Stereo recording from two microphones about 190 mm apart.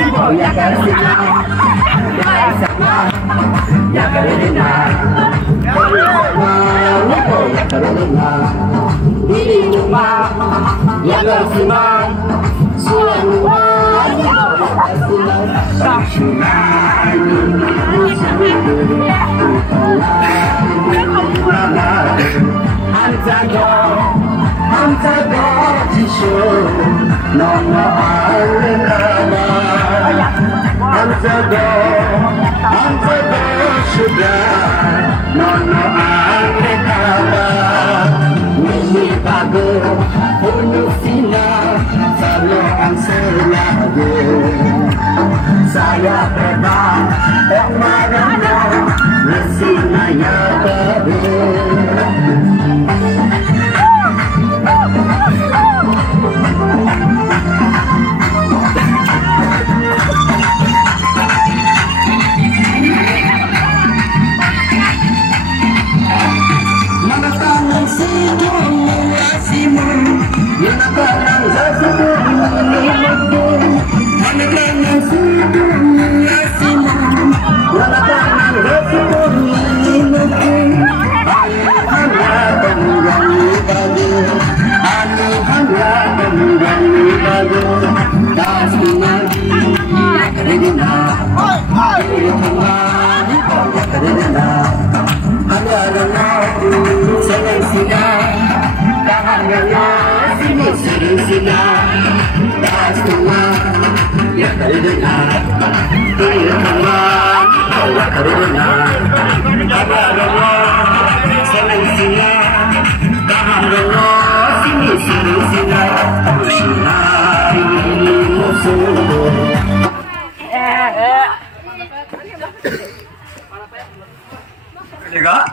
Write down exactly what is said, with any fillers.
Oh, ya kasih na, ya sama, ya kasih na, oh, ya kasih na, ini cuma, ya kasih na, semua, ya kasih na, kasih na, 안타고 안타고 지쇼 너무 알레나마 안타고 안타고 수다 너무 알레나마 미시바고 우누시나 살로 안세나고 saya bebas Omarana Nasina ya babu Mana tangan situ mulasimu Yana tangan zasitu mulasimu Mana tangan situ mulasimu Yana tangan zasitu mulasimu Hanya tenggali bagi Anu hanya tenggali bagi Kasih lagi Kedina Kedina Kedina Ada ada Senang sina Tahan gana Sini sini sina Kasih Ya kedina Kedina Ya kedina Ada ada Senang sina Tahan gana Sini sini sina Sina Ini musuh Eh eh Lega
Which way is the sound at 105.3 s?
25° right (ahead or behind).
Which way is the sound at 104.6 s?
55° right (ahead or behind).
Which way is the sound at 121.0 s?
30° left (ahead or behind).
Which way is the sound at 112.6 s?
35° left (ahead or behind).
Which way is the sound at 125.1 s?
30° left (ahead or behind).